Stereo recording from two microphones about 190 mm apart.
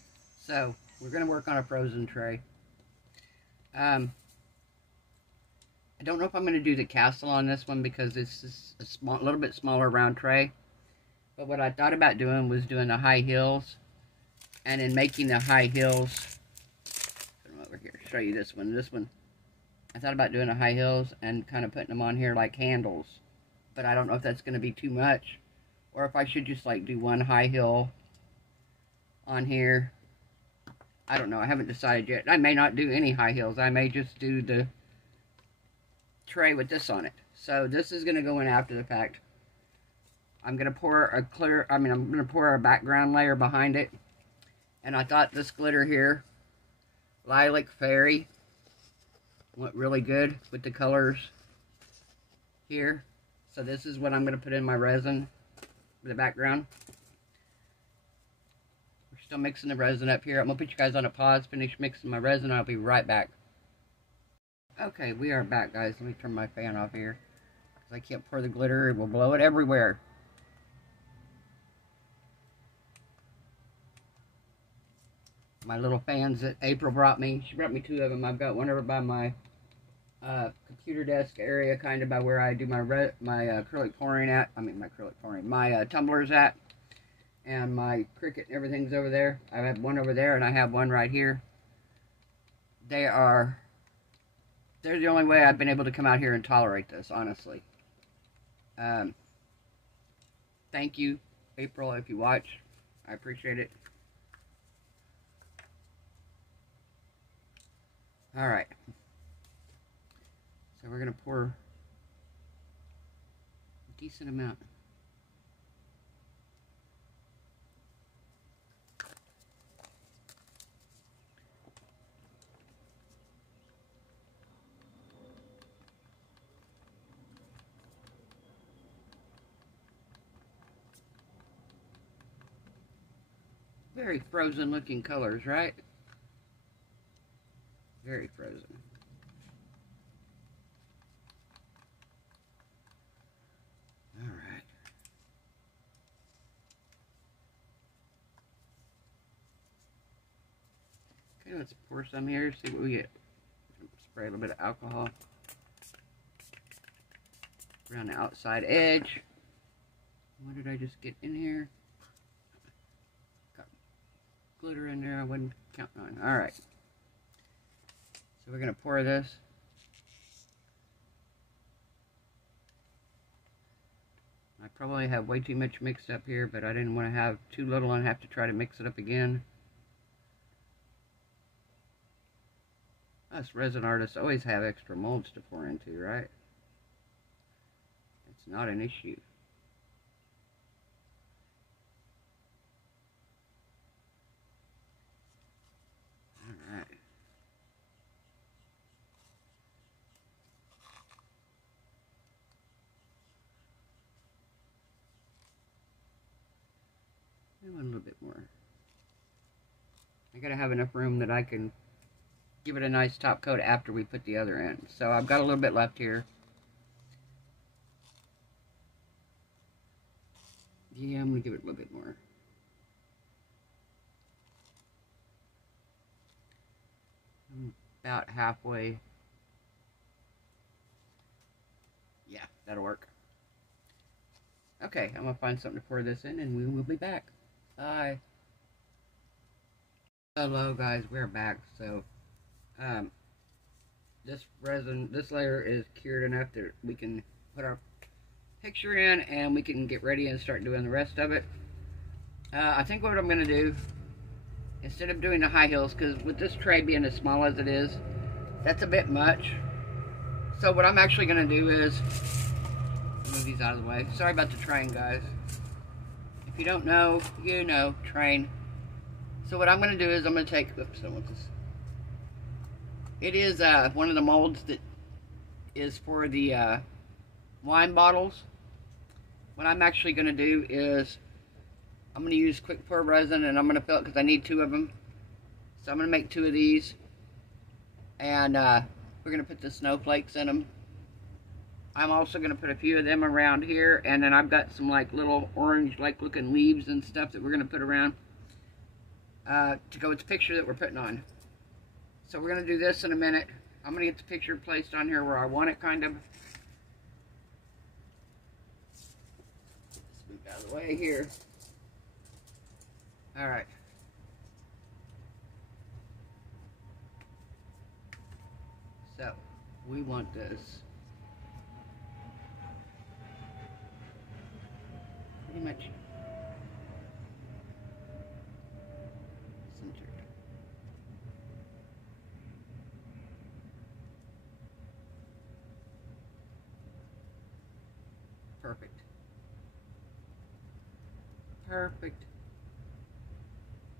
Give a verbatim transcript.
So, we're going to work on a frozen tray. Um, I don't know if I'm going to do the castle on this one because this is a small, little bit smaller round tray. But what I thought about doing was doing the high heels. And in making the high heels, put them over here, show you this one. This one, I thought about doing the high heels and kind of putting them on here like handles. But I don't know if that's going to be too much. Or if I should just like do one high heel on here. I don't know. I haven't decided yet. I may not do any high heels. I may just do the tray with this on it. So this is going to go in after the fact. I'm going to pour a clear, I mean, I'm going to pour a background layer behind it. And I thought this glitter here, Lilac Fairy, went really good with the colors here. So this is what I'm going to put in my resin for the background. We're still mixing the resin up here. I'm going to put you guys on a pause, finish mixing my resin, I'll be right back. Okay, we are back, guys. Let me turn my fan off here. Because I can't pour the glitter, it will blow it everywhere. My little fans that April brought me. She brought me two of them. I've got one over by my uh, computer desk area, kind of by where I do my re my uh, acrylic pouring at. I mean, my acrylic pouring. My uh, tumblers at. And my Cricut and everything's over there. I have one over there, and I have one right here. They are... They're the only way I've been able to come out here and tolerate this, honestly. Um, thank you, April, if you watch. I appreciate it. Alright, so we're going to pour a decent amount. Very frozen looking colors, right? Very frozen. All right. Okay, let's pour some here, see what we get. Spray a little bit of alcohol around the outside edge. What did I just get in here? Got glitter in there I wasn't counting on. All right. So we're going to pour this. I probably have way too much mixed up here, but I didn't want to have too little and have to try to mix it up again. Us resin artists always have extra molds to pour into, right? It's not an issue. All right. I want a little bit more. I gotta have enough room that I can give it a nice top coat after we put the other in. So I've got a little bit left here. Yeah, I'm gonna give it a little bit more. I'm about halfway. Yeah, that'll work. Okay, I'm gonna find something to pour this in and we will be back. Bye. Hello guys, we're back. So um, this resin, this layer is cured enough that we can put our picture in and we can get ready and start doing the rest of it. Uh, I think what I'm going to do, instead of doing the high heels, because with this tray being as small as it is, that's a bit much. So what I'm actually going to do is, move these out of the way. Sorry about the train, guys. If you don't know, you know, train. So what I'm going to do is I'm going to take, oops, I want this. It is uh, one of the molds that is for the uh, wine bottles. What I'm actually going to do is I'm going to use quick pour resin and I'm going to fill it because I need two of them. So I'm going to make two of these. And uh, we're going to put the snowflakes in them. I'm also going to put a few of them around here, and then I've got some like little orange like looking leaves and stuff that we're going to put around uh, to go with the picture that we're putting on. So we're going to do this in a minute. I'm going to get the picture placed on here where I want it, kind of. Let's move out of the way here. Alright. So, we want this pretty much centered. Perfect. Perfect.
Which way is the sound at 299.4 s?
60° left (ahead or behind).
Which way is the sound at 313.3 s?
55° left (ahead or behind).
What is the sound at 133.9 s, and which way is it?
Speech, 70° left (ahead or behind).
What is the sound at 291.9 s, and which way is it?
Speech, 60° left (ahead or behind).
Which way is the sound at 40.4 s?
60° left (ahead or behind).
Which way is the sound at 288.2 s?
60° left (ahead or behind).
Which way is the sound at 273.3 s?
55° left (ahead or behind).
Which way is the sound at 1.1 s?
65° left (ahead or behind).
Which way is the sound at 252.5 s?
60° left (ahead or behind).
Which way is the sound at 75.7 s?
65° left (ahead or behind).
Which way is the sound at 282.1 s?
55° left (ahead or behind).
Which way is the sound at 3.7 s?
65° left (ahead or behind).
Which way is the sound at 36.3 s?
65° left (ahead or behind).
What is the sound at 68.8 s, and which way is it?
Speech, 65° left (ahead or behind).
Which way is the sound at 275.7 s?
60° left (ahead or behind).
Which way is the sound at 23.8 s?
55° left (ahead or behind).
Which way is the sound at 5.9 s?
55° left (ahead or behind).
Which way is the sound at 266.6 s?
55° left (ahead or behind).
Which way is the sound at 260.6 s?
55° left (ahead or behind).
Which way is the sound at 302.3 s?
55° left (ahead or behind).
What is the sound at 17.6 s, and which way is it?
Speech, 60° left (ahead or behind).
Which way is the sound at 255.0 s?
65° left (ahead or behind).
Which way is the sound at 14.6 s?
65° left (ahead or behind).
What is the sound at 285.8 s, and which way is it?
Speech, 60° left (ahead or behind).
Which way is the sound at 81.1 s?
60° left (ahead or behind).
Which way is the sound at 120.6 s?
60° left (ahead or behind).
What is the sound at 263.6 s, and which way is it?
Speech, 65° left (ahead or behind).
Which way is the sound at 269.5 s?
55° left (ahead or behind).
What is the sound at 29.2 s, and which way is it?
Speech, 60° left (ahead or behind).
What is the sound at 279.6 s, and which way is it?
Speech, 60° left (ahead or behind).